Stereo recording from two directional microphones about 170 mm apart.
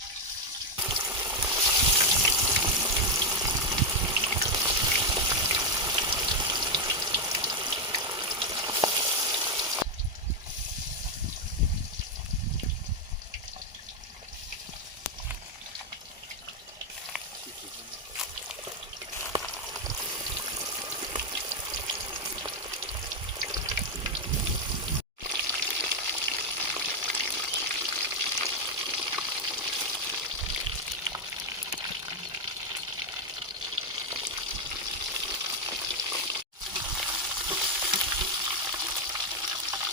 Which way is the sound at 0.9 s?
30° right (ahead or behind).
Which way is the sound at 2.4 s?
15° right (ahead or behind).